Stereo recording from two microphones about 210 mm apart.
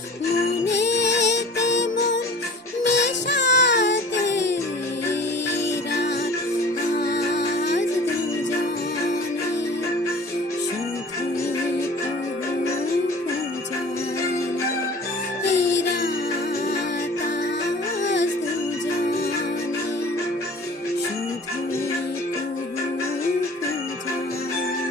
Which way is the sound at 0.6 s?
55° left (ahead or behind).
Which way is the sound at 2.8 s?
55° left (ahead or behind).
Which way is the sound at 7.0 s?
50° left (ahead or behind).